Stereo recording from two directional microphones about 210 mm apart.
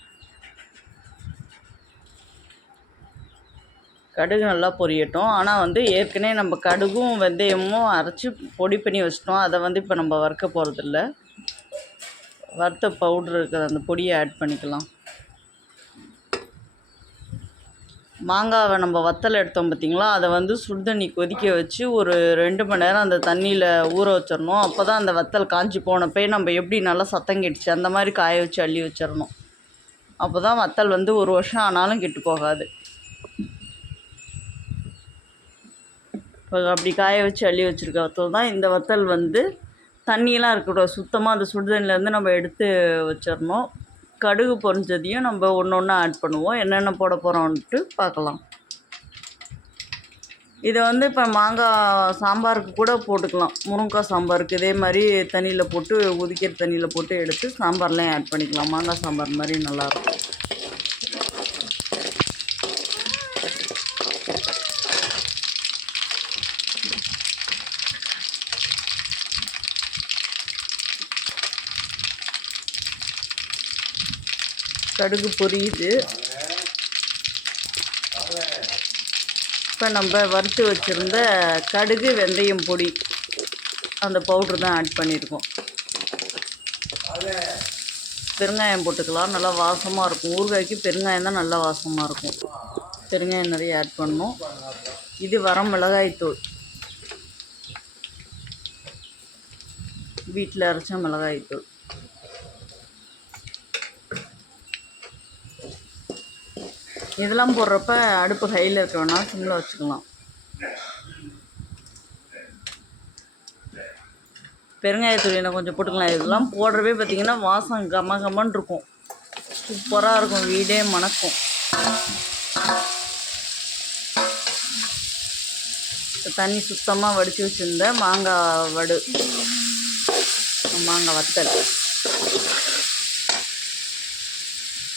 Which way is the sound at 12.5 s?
5° left (ahead or behind).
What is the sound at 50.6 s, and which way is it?
Speech, 10° left (ahead or behind).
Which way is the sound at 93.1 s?
20° left (ahead or behind).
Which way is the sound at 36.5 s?
5° left (ahead or behind).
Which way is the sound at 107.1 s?
15° left (ahead or behind).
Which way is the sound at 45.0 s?
5° left (ahead or behind).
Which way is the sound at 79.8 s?
10° left (ahead or behind).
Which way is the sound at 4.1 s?
5° left (ahead or behind).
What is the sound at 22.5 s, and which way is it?
Speech, centre (ahead or behind).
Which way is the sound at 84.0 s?
10° left (ahead or behind).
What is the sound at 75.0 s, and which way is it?
Speech, 15° left (ahead or behind).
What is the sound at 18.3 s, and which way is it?
Speech, 5° left (ahead or behind).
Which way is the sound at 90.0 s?
10° left (ahead or behind).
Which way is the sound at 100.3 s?
10° left (ahead or behind).